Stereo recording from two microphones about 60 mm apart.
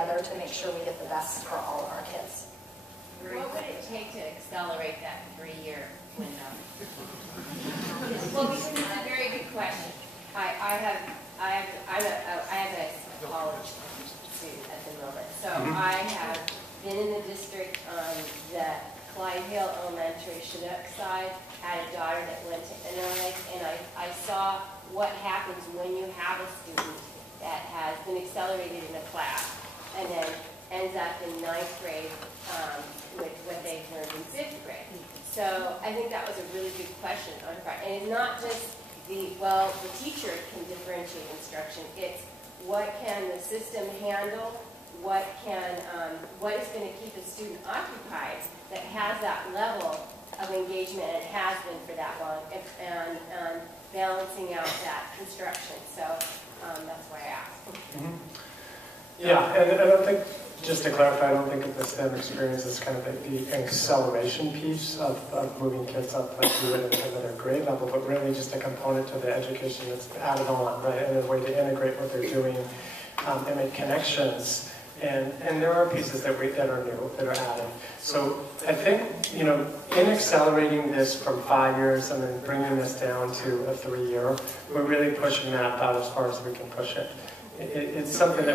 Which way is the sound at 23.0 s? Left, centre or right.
Centre.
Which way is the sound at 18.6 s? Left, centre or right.
Centre.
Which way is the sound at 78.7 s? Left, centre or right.
Centre.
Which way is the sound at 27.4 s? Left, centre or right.
Centre.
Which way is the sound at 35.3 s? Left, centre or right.
Centre.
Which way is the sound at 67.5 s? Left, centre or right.
Centre.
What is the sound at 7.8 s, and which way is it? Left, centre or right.
Speech, centre.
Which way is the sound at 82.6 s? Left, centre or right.
Centre.